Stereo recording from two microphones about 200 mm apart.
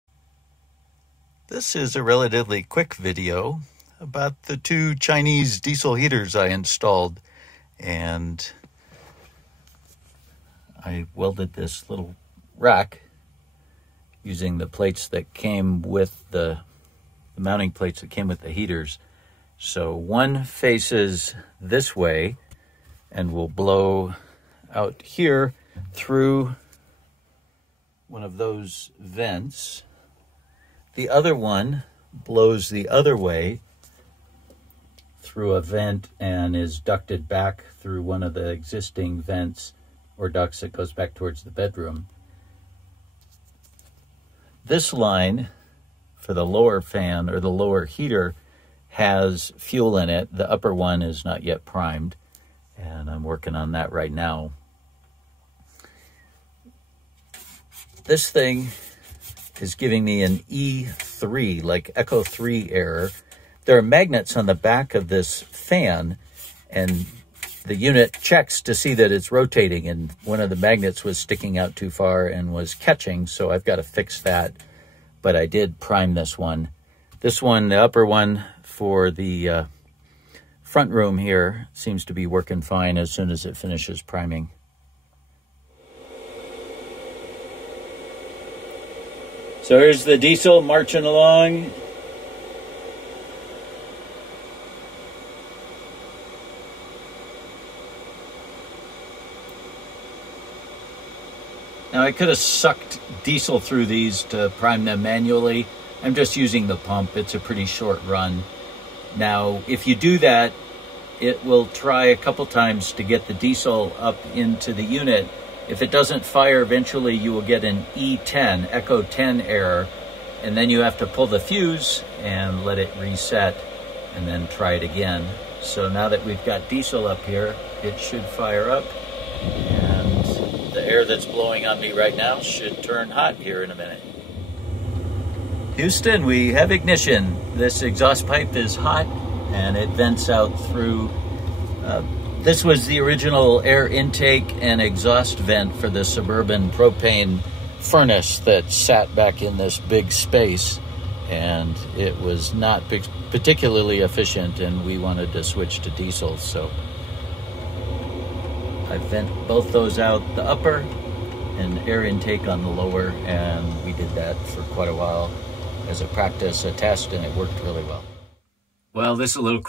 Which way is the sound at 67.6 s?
15° right (ahead or behind).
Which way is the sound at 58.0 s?
10° right (ahead or behind).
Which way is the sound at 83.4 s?
35° right (ahead or behind).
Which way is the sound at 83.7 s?
15° right (ahead or behind).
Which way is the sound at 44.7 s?
5° right (ahead or behind).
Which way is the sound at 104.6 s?
5° right (ahead or behind).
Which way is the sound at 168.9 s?
10° right (ahead or behind).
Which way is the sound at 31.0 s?
20° right (ahead or behind).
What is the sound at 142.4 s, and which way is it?
Speech, 20° right (ahead or behind).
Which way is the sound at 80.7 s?
10° right (ahead or behind).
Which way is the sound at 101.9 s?
Centre (ahead or behind).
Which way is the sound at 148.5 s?
35° right (ahead or behind).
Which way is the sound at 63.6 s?
15° right (ahead or behind).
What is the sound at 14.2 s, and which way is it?
Speech, 5° right (ahead or behind).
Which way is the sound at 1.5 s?
20° right (ahead or behind).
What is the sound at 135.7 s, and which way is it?
A man's voice, 5° right (ahead or behind).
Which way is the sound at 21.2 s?
10° right (ahead or behind).